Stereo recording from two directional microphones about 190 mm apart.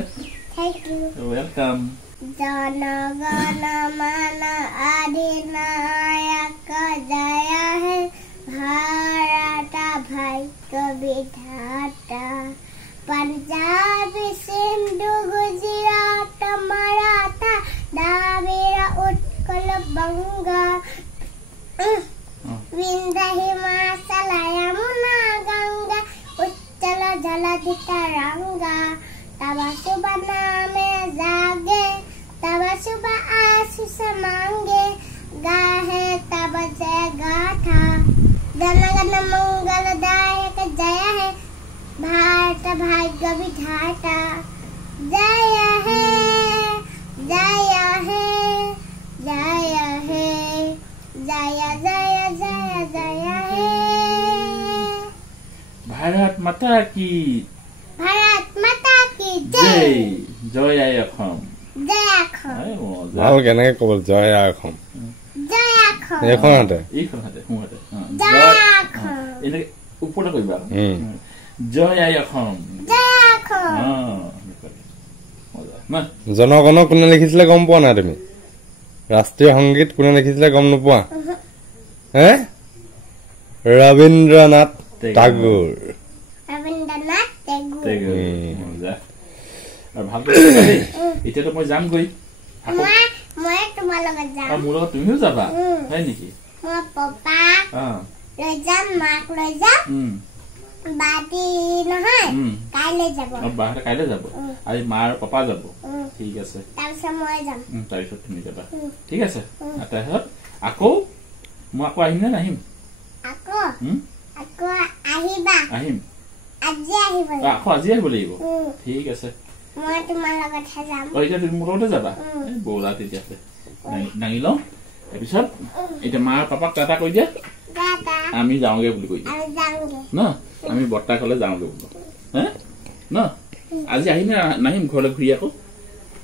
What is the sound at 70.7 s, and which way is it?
A man's voice, 45° right (ahead or behind).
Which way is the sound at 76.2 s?
45° right (ahead or behind).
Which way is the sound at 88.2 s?
40° right (ahead or behind).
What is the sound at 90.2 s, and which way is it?
A man's voice, 50° right (ahead or behind).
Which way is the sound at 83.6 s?
45° right (ahead or behind).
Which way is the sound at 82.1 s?
45° right (ahead or behind).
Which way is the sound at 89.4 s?
45° right (ahead or behind).